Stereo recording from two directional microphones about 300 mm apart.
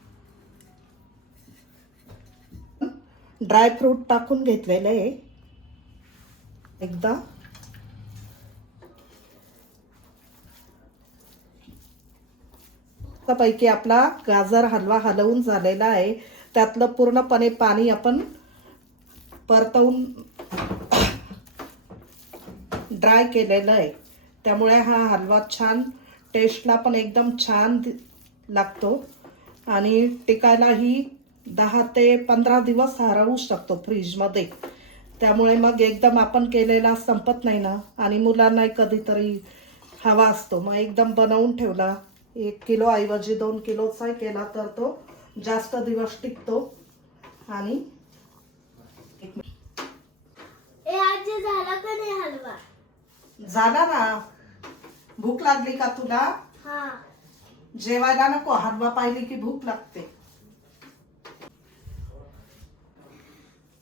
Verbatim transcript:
Dry fruit टाकून घेतलेलं आहे. एकदा पैकी आपला गाजर हलवा हलवून झालेला आहे. त्यातलं पूर्णपणे पाणी आपण परतवून ड्राय केलेलं आहे. त्यामुळे हा हलवा छान टेस्टला पण एकदम छान लागतो आणि टिकायलाही दहा ते पंधरा दिवस हा राहू शकतो फ्रीजमध्ये. त्यामुळे मग एकदम आपण केलेला संपत नाही ना, आणि मुलांना कधीतरी हवा असतो. मग एकदम बनवून ठेवला. एक किलो ऐवजी दोन किलोचा केला तर तो जास्त दिवस टिकतो. आणि ए आज झाला का नाही हलवा? झाला ना. भूक लागली का तुला? हा. जेवायला नको, हलवा पाहिली की भूक लागते.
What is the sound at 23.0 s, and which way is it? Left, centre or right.
Speech, right.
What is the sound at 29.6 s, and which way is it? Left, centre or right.
Speech, right.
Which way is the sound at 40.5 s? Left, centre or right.
Right.